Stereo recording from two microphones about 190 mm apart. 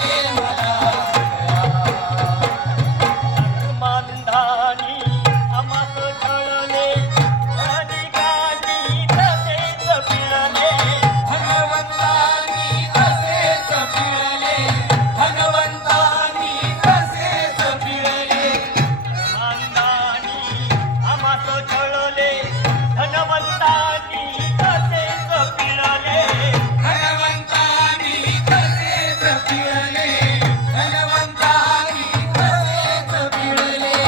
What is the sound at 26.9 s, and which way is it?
Music, 60° left (ahead or behind).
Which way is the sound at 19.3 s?
60° right (ahead or behind).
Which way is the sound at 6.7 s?
30° left (ahead or behind).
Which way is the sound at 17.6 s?
30° right (ahead or behind).